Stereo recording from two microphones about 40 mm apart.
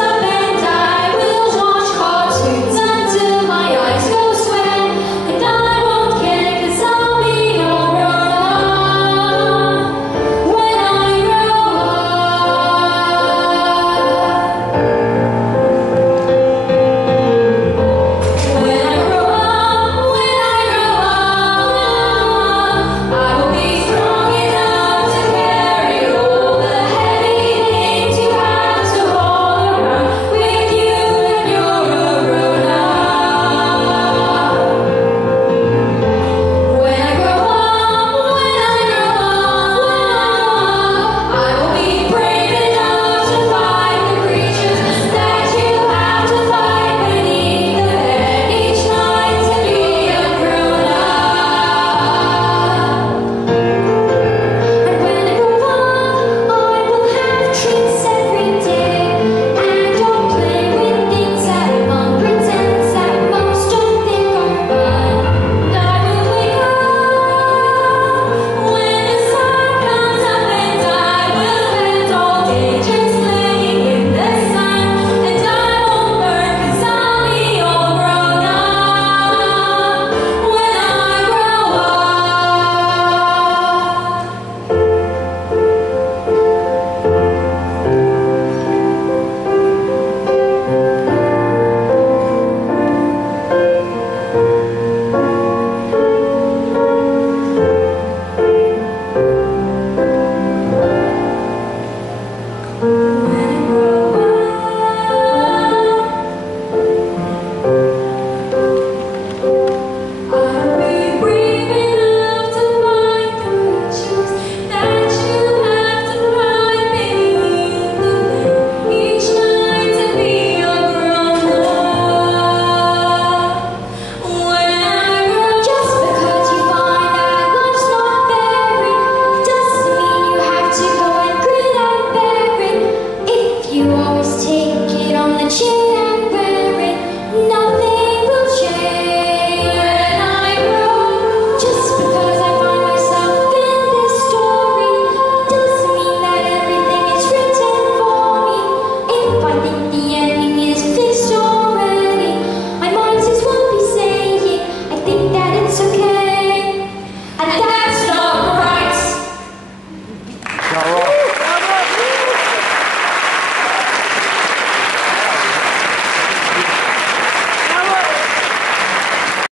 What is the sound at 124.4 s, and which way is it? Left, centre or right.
Music, centre.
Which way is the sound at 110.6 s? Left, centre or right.
Centre.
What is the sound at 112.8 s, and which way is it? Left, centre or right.
Female singing, centre.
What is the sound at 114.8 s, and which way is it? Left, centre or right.
Music, centre.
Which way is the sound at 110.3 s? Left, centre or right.
Left.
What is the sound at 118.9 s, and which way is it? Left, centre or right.
Music, centre.